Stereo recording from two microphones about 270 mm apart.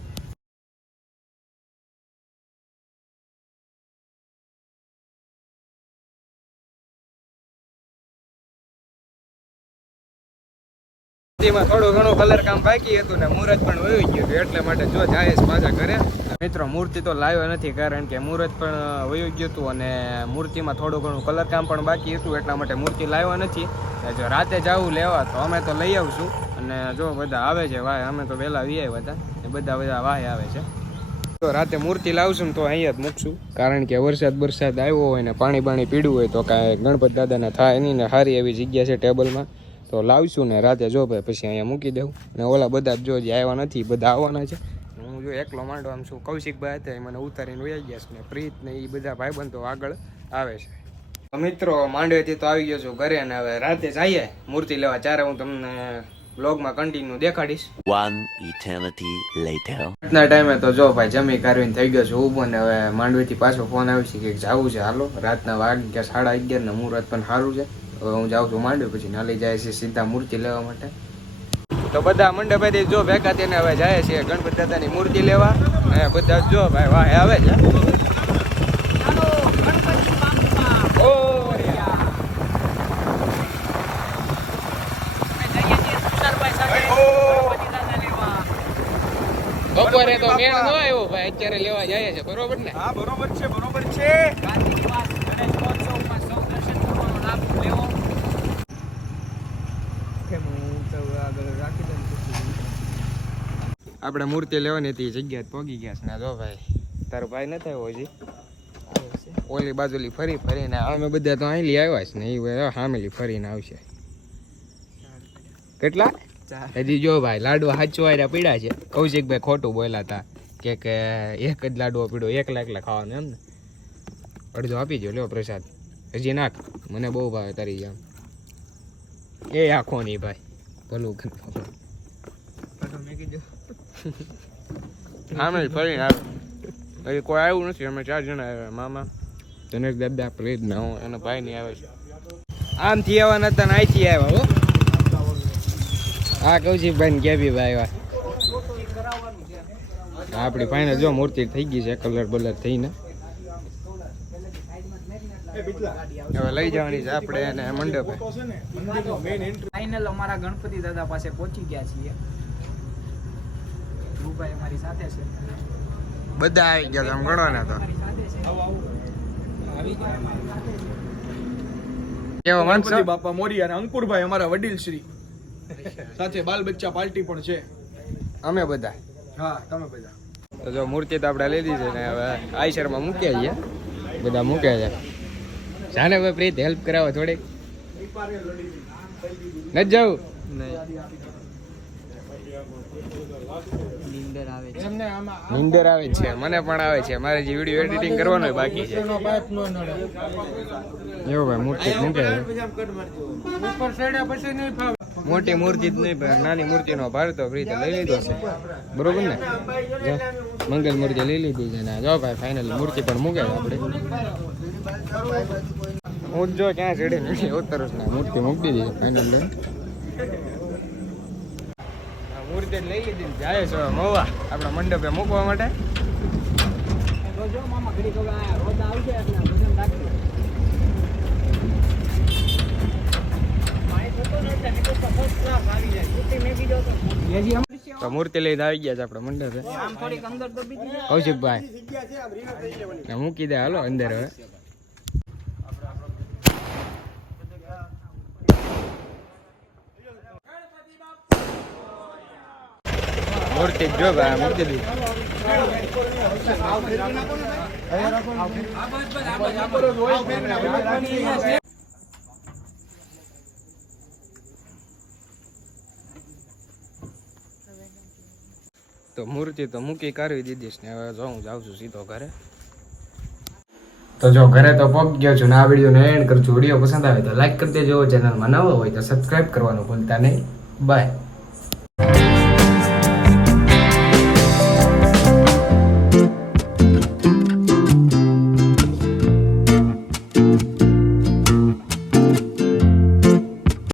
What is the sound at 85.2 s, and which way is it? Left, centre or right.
Vehicle, centre.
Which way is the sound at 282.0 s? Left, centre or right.
Centre.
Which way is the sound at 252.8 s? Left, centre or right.
Centre.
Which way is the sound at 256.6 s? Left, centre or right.
Centre.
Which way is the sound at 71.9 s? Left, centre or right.
Centre.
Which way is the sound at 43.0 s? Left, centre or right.
Centre.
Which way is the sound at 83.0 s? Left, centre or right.
Centre.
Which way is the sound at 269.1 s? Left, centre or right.
Centre.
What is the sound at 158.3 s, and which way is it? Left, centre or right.
Speech, centre.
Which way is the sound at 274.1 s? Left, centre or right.
Centre.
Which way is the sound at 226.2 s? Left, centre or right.
Centre.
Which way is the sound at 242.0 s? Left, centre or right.
Centre.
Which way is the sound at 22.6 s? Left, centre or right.
Centre.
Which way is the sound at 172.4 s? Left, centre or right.
Centre.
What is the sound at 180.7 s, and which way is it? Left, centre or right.
Speech, centre.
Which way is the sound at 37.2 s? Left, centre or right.
Centre.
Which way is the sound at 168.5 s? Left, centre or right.
Right.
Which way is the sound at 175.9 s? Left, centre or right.
Centre.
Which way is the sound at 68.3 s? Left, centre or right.
Centre.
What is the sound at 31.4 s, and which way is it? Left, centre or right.
Speech, centre.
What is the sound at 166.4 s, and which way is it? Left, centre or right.
Speech, centre.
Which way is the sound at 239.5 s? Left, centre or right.
Centre.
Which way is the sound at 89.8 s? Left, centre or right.
Centre.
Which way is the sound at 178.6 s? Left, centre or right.
Centre.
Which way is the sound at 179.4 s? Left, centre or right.
Centre.